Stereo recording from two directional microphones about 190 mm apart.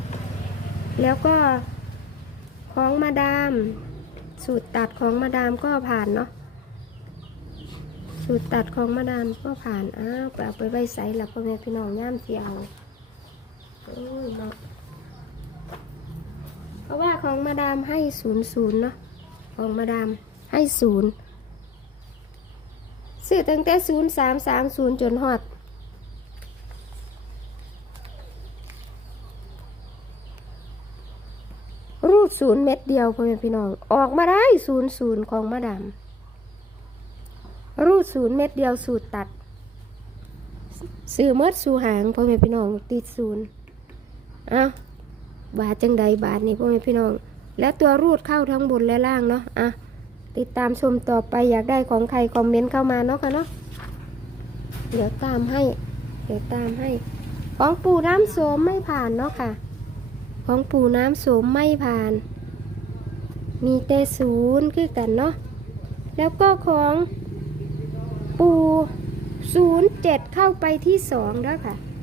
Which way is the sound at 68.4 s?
15° right (ahead or behind).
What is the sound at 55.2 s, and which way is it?
A woman's voice, 30° left (ahead or behind).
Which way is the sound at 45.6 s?
60° right (ahead or behind).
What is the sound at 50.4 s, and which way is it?
A woman's voice, 10° right (ahead or behind).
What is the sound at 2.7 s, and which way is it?
Speech, 60° left (ahead or behind).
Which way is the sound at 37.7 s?
5° right (ahead or behind).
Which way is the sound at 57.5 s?
20° right (ahead or behind).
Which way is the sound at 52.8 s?
15° left (ahead or behind).